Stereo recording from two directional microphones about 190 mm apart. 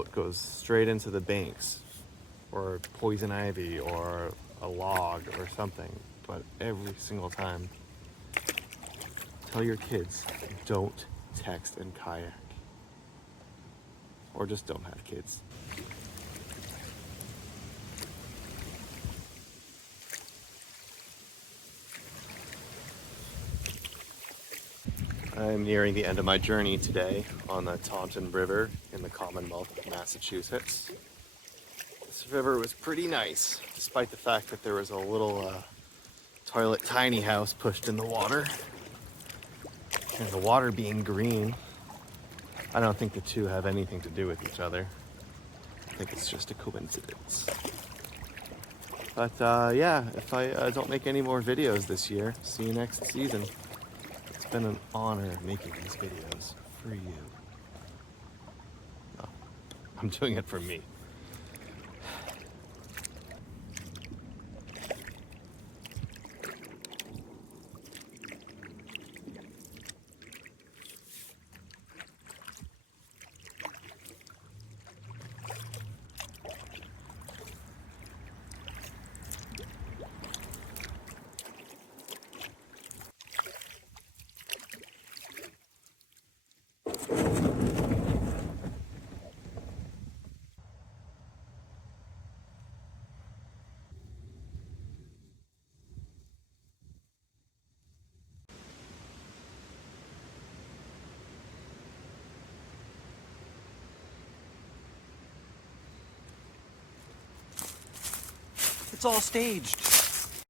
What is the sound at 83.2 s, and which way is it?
Boat, 45° right (ahead or behind).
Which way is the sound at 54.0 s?
45° right (ahead or behind).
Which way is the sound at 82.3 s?
35° left (ahead or behind).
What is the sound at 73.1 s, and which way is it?
Boat, 45° right (ahead or behind).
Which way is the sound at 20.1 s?
55° left (ahead or behind).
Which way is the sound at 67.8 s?
40° right (ahead or behind).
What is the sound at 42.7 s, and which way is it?
Speech, 10° right (ahead or behind).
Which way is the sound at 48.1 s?
55° right (ahead or behind).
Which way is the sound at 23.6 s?
40° right (ahead or behind).